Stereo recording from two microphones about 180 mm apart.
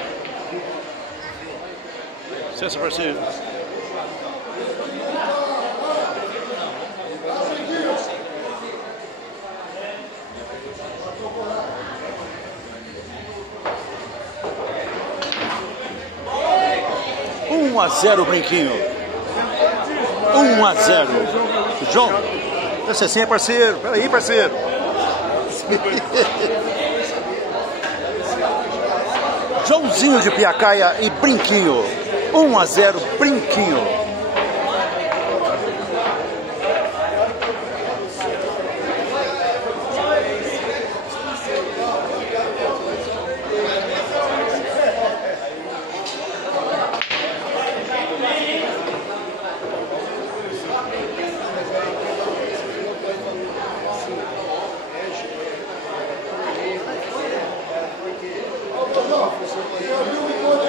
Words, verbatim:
Ses aperçu. um a zero Brinquinho. um a zero. João, esse assim é parceiro. Peraí, parceiro. Joãozinho de Piacaia e Brinquinho. um a zero Brinquinho.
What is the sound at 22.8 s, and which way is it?
Speech, 20° right (ahead or behind).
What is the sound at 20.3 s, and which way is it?
A man's voice, 20° right (ahead or behind).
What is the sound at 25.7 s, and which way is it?
Speech, 20° right (ahead or behind).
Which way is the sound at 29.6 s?
25° right (ahead or behind).